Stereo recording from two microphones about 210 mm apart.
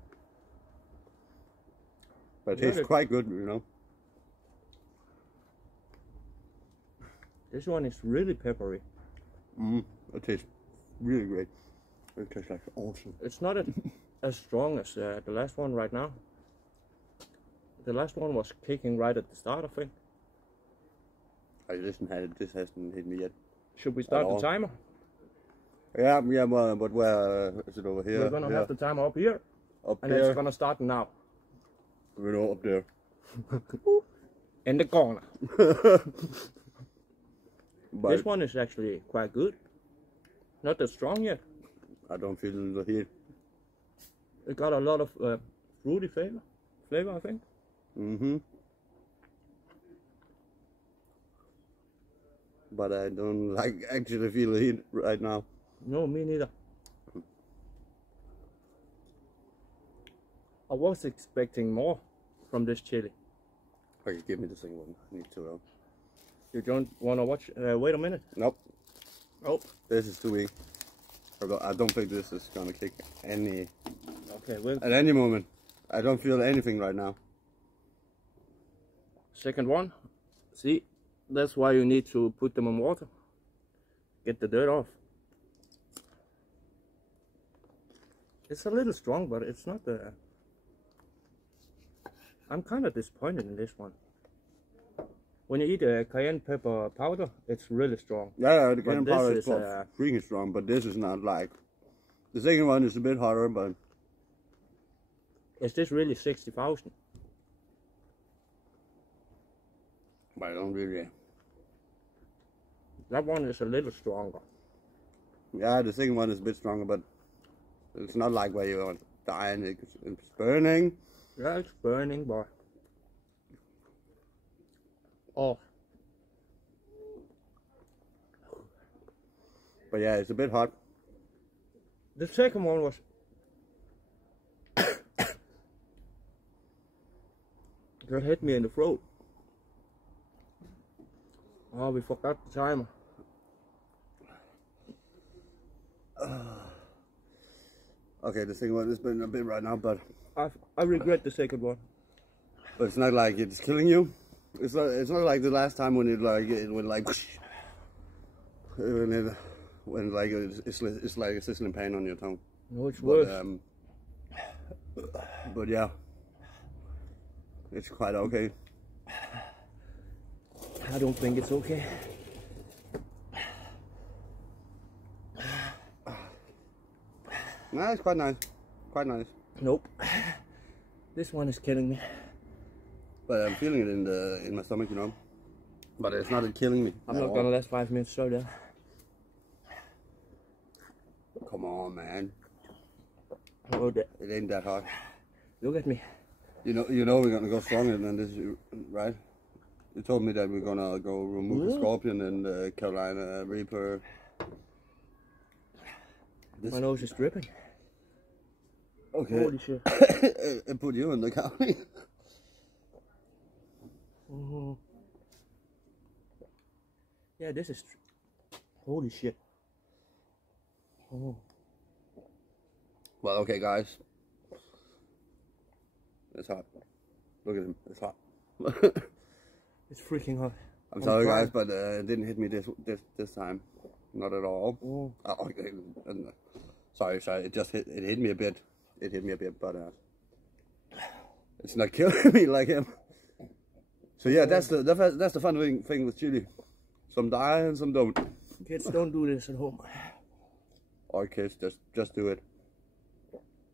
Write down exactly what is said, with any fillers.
But it tastes quite good, you know. This one is really peppery. Mm, it tastes really great. It tastes like awesome. It's not a, as strong as uh, the last one right now. The last one was kicking right at the start, I think. I listen, this hasn't hit me yet. Should we start the timer? Yeah, yeah, well, but where uh, is it over here? We're gonna yeah. have the timer up here, up and there. It's gonna start now. You know, up there. In the corner. This one is actually quite good. Not that strong yet. I don't feel the heat. It got a lot of uh, fruity flavor, flavor, I think. Mm-hmm. But I don't like actually feel the heat right now. No, me neither. I was expecting more from this chili. Okay, give me the thing one. I need to know. You don't want to watch? Uh, wait a minute. Nope. Nope. This is too weak. I don't think this is gonna kick any. Okay. Well, at any moment, I don't feel anything right now. Second one. See, that's why you need to put them in water. Get the dirt off. It's a little strong, but it's not the. I'm kind of disappointed in this one. When you eat a cayenne pepper powder, it's really strong. Yeah, the cayenne powder is uh, freaking strong, but this is not like. The second one is a bit hotter, but. Is this really sixty thousand? But I don't really. That one is a little stronger. Yeah, the second one is a bit stronger, but it's not like where you're dying. It's, it's burning. Yeah, it's burning, boy. Oh. But yeah, it's a bit hot. The second one was that hit me in the throat. Oh, we forgot the timer. Okay, the second one has been a bit right now, but I I regret the second one. But it's not like it's killing you. It's not. It's not like the last time when it like it went like when it when like it's it's, it's like a sizzling pain on your tongue. No, it's worse. But, um, but yeah, it's quite okay. I don't think it's okay. No, it's quite nice. Quite nice. Nope. This one is killing me. But I'm feeling it in the in my stomach, you know. But it's not killing me. I'm not all. gonna last five minutes so then. Come on, man. Oh, it ain't that hard. Look at me. You know, you know we're gonna go stronger than this, right? You told me that we're gonna go remove yeah. the scorpion and the Carolina Reaper. This my nose is dripping. Okay. Holy shit. I put you in the county. Mm-hmm. Yeah, this is. Holy shit. Oh. Well, okay, guys. It's hot. Look at him. It's hot. It's freaking hot. I'm, I'm sorry, trying. guys, but uh, it didn't hit me this this this time. Not at all. Oh. Oh, okay. Sorry, sorry. It just hit. It hit me a bit. It hit me a bit, but uh, it's not killing me like him. So yeah, that's the that's the fun thing, thing with chili. Some die and some don't. Kids, don't do this at home. Or kids, just just do it.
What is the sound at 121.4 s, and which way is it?
Speech, 15° left (ahead or behind).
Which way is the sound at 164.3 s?
15° left (ahead or behind).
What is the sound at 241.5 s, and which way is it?
A man's voice, 10° right (ahead or behind).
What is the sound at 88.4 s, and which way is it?
Speech, 15° left (ahead or behind).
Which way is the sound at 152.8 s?
10° right (ahead or behind).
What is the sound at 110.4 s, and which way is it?
Speech, 10° right (ahead or behind).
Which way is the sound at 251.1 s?
10° right (ahead or behind).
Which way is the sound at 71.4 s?
10° right (ahead or behind).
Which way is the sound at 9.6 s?
10° right (ahead or behind).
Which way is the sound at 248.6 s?
10° left (ahead or behind).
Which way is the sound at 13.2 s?
15° left (ahead or behind).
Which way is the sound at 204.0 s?
10° left (ahead or behind).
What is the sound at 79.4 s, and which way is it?
Speech, 10° left (ahead or behind).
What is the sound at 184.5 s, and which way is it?
Speech, 10° right (ahead or behind).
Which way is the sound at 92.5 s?
15° left (ahead or behind).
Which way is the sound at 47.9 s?
10° right (ahead or behind).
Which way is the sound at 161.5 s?
10° right (ahead or behind).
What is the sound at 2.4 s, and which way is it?
Speech, 15° right (ahead or behind).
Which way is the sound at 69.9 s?
15° right (ahead or behind).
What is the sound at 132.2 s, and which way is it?
Speech, 10° left (ahead or behind).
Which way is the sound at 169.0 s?
10° left (ahead or behind).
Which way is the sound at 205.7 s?
10° left (ahead or behind).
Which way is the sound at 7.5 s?
10° left (ahead or behind).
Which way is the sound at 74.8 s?
10° right (ahead or behind).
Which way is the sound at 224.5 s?
10° right (ahead or behind).